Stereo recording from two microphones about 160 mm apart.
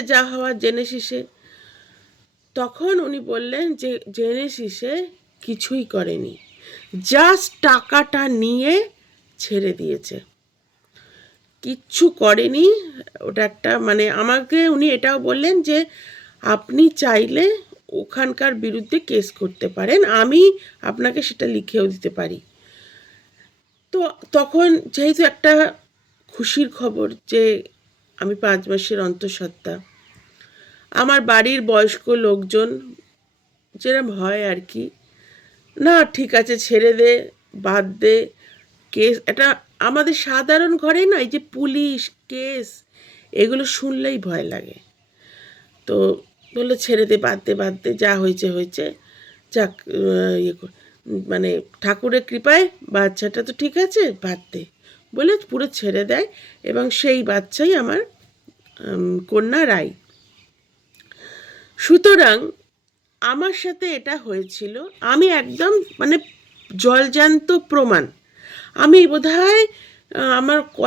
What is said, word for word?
যা হওয়ার জেনেসিসে। তখন উনি বললেন যে জেনেসিসে কিছুই করেনি, জাস্ট টাকাটা নিয়ে ছেড়ে দিয়েছে, কিচ্ছু করেনি। ওটা একটা মানে আমাকে উনি এটাও বললেন যে আপনি চাইলে ওখানকার বিরুদ্ধে কেস করতে পারেন, আমি আপনাকে সেটা লিখেও দিতে পারি। তো তখন যেহেতু একটা খুশির খবর যে আমি পাঁচ মাসের অন্তঃসত্ত্বা, আমার বাড়ির বয়স্ক লোকজন যেরকম হয় আর কি, না ঠিক আছে ছেড়ে দে, বাদ দে, কেস এটা আমাদের সাধারণ ঘরে না এই যে পুলিশ কেস এগুলো শুনলেই ভয় লাগে। তো বললো ছেড়ে দে, বাদ দে, বাদ দে, যা হয়েছে হয়েছে, যাক ইয়ে মানে ঠাকুরের কৃপায় বাচ্চাটা তো ঠিক আছে, বাদ দে বলে পুরো ছেড়ে দেয়। এবং সেই বাচ্চাই আমার কন্যা রাই। সুতরাং আমার সাথে এটা হয়েছিল, আমি একদম মানে জলজান্ত প্রমাণ। আমি বোধহয় আমার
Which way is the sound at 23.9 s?
20° left (ahead or behind).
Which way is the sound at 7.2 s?
20° left (ahead or behind).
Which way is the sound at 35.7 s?
20° left (ahead or behind).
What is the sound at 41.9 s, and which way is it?
Speech, 40° right (ahead or behind).